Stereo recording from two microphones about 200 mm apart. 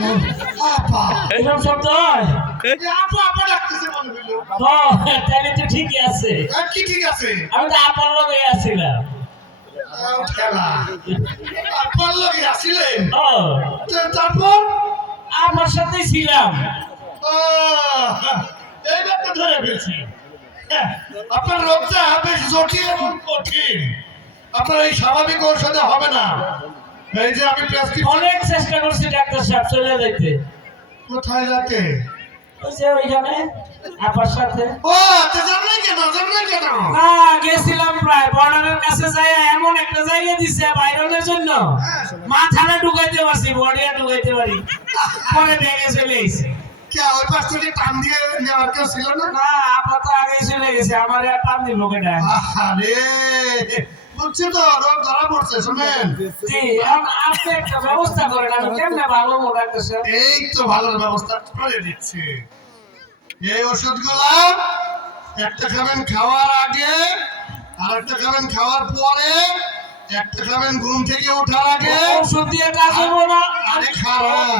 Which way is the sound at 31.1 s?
30° right (ahead or behind).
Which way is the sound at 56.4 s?
25° right (ahead or behind).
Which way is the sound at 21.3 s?
30° right (ahead or behind).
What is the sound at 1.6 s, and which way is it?
Speech, 30° right (ahead or behind).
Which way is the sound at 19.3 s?
30° right (ahead or behind).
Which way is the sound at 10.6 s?
35° right (ahead or behind).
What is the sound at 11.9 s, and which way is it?
Speech, 30° right (ahead or behind).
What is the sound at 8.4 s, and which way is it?
Speech, 30° right (ahead or behind).